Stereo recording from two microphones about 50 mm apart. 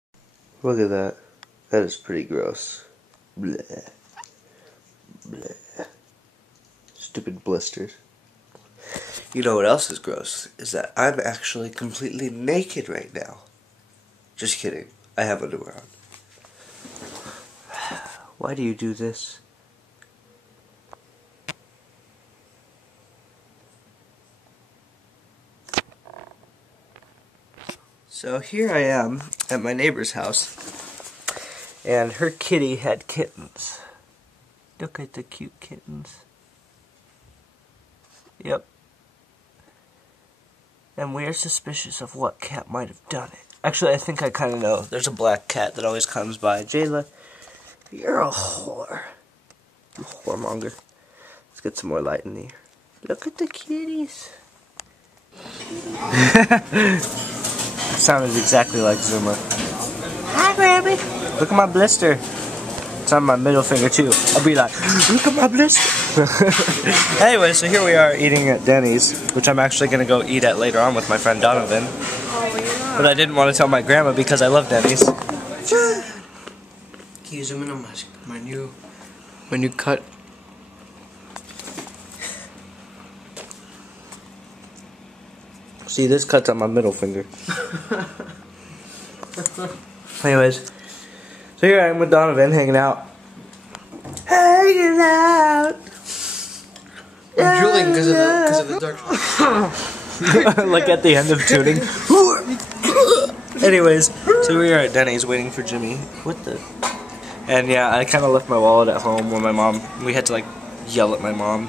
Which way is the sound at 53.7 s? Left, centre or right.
Centre.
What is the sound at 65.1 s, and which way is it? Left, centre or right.
Speech, right.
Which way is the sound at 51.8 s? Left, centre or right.
Right.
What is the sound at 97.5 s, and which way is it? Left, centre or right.
A man's voice, centre.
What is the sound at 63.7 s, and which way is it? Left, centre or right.
Speech, centre.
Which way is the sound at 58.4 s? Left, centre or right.
Centre.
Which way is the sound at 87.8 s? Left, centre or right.
Right.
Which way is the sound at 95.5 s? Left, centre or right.
Centre.